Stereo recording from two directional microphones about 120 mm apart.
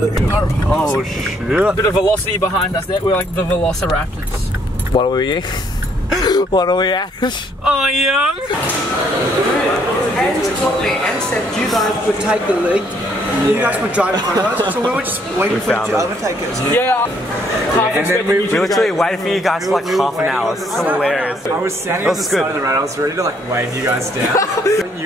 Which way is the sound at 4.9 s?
40° left (ahead or behind).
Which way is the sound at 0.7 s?
5° left (ahead or behind).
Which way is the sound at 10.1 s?
5° left (ahead or behind).